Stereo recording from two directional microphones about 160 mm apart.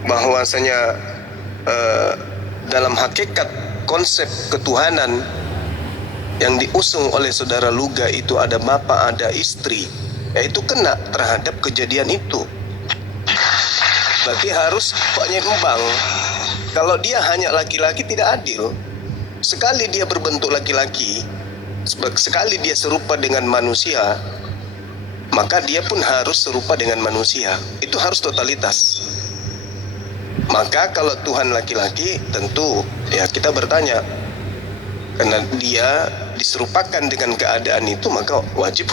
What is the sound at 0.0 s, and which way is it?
Speech, 15° left (ahead or behind).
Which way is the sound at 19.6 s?
25° left (ahead or behind).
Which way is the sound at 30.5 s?
25° left (ahead or behind).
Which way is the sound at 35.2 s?
25° left (ahead or behind).